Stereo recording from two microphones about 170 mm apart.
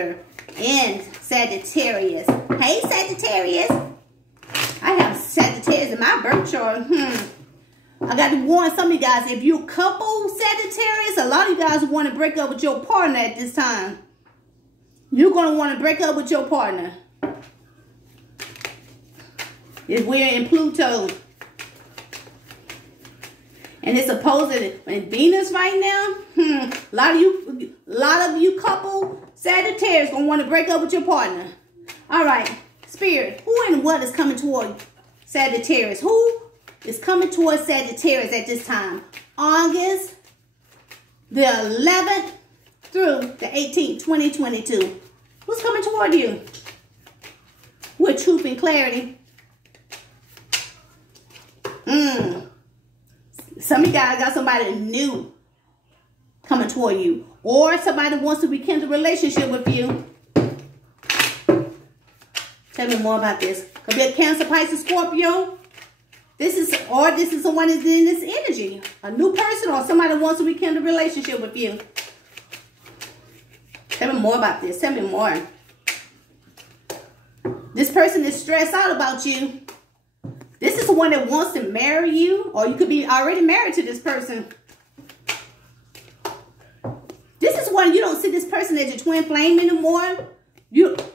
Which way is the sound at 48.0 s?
20° right (ahead or behind).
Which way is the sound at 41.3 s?
20° right (ahead or behind).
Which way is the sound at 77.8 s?
20° right (ahead or behind).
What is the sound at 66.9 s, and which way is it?
Speech, 20° right (ahead or behind).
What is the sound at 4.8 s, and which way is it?
Speech, 20° right (ahead or behind).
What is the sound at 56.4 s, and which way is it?
A woman's voice, 15° right (ahead or behind).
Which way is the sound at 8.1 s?
15° right (ahead or behind).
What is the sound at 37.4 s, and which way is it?
A woman's voice, 15° right (ahead or behind).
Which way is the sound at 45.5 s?
25° right (ahead or behind).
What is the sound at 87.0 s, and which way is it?
A woman's voice, 15° right (ahead or behind).